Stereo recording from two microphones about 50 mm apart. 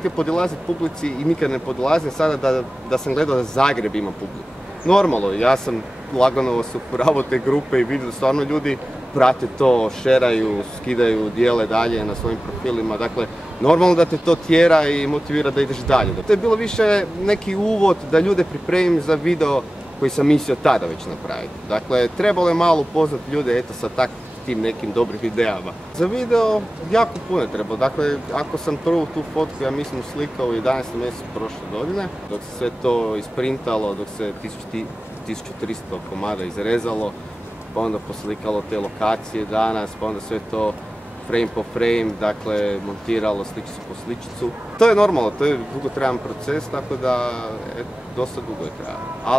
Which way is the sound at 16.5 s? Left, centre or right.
Centre.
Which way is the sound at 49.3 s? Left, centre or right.
Centre.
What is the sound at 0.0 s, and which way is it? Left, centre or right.
Speech, centre.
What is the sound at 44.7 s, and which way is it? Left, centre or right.
Speech, centre.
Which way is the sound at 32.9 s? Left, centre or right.
Centre.